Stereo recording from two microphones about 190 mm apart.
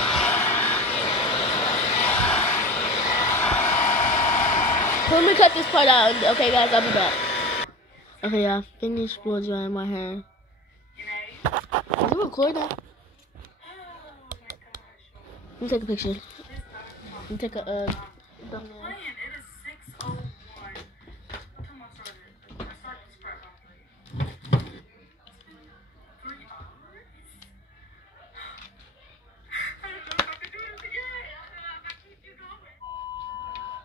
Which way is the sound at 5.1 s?
30° left (ahead or behind).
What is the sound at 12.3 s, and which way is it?
Speech, 20° left (ahead or behind).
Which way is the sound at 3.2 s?
10° left (ahead or behind).